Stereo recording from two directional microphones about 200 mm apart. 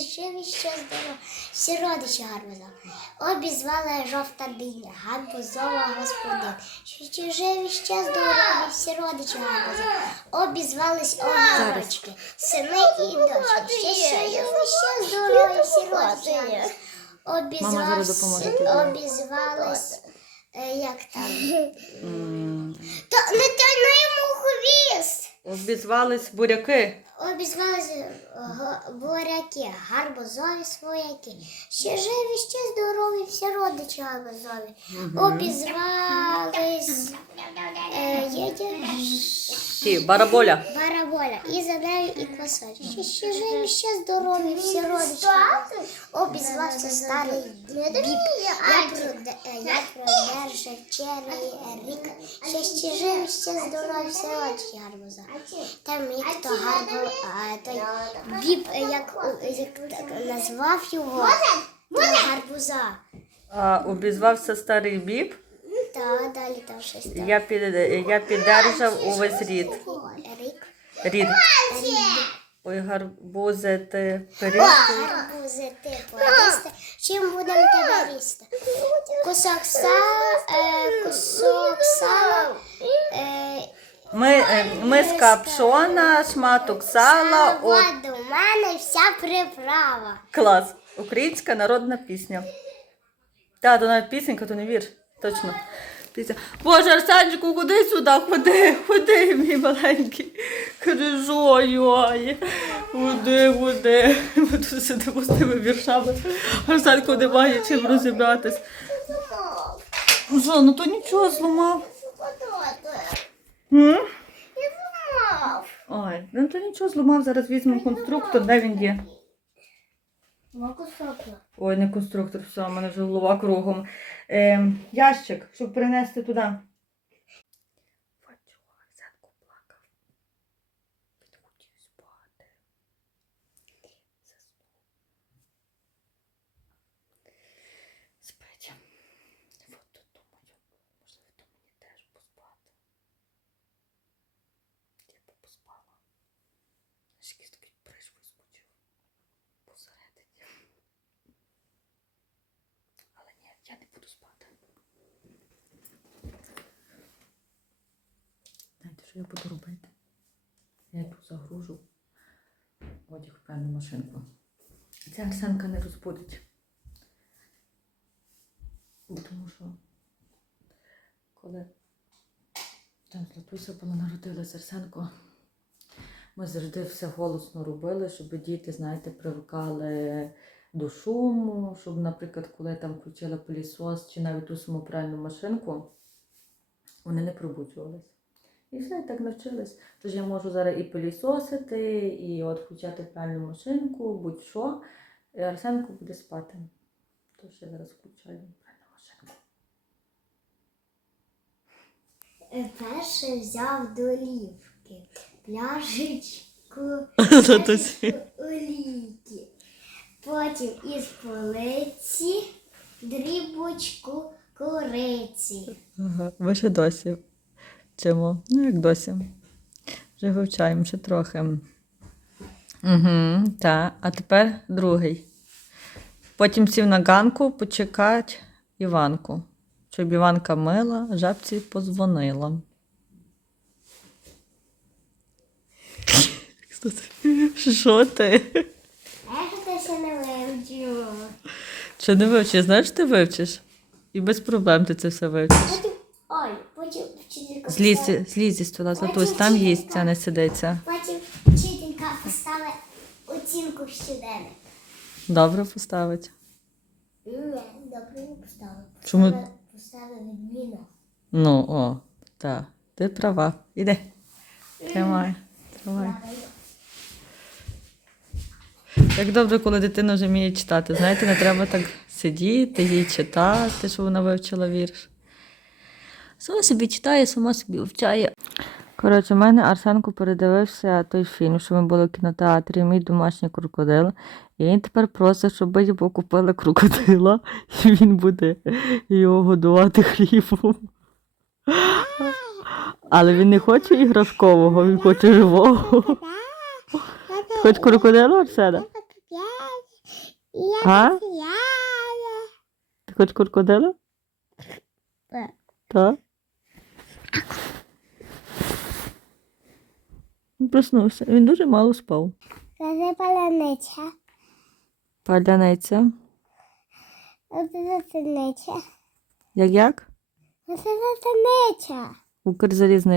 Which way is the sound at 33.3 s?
20° left (ahead or behind).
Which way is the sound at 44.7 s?
15° left (ahead or behind).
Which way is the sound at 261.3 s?
20° left (ahead or behind).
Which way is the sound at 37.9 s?
35° left (ahead or behind).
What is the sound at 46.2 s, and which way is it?
A woman's voice, 15° left (ahead or behind).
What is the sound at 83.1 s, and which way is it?
A child's voice, 30° left (ahead or behind).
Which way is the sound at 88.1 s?
15° left (ahead or behind).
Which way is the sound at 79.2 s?
25° left (ahead or behind).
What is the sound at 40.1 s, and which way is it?
Speech, 5° left (ahead or behind).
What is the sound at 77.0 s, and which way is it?
A child's voice, 20° left (ahead or behind).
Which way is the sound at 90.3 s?
5° left (ahead or behind).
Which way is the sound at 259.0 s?
20° left (ahead or behind).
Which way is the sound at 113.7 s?
10° left (ahead or behind).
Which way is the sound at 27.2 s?
40° left (ahead or behind).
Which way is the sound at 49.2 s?
45° left (ahead or behind).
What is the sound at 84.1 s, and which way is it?
Speech, 10° right (ahead or behind).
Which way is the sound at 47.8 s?
55° right (ahead or behind).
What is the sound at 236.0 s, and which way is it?
Speech, 5° left (ahead or behind).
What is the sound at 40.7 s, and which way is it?
A child's voice, 45° left (ahead or behind).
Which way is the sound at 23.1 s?
30° left (ahead or behind).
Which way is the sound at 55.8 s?
25° left (ahead or behind).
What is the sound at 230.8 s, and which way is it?
Speech, 10° left (ahead or behind).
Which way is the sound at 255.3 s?
20° left (ahead or behind).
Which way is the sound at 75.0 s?
35° left (ahead or behind).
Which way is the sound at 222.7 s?
10° left (ahead or behind).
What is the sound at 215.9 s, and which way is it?
Speech, 5° left (ahead or behind).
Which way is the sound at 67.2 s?
Centre (ahead or behind).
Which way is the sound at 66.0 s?
40° left (ahead or behind).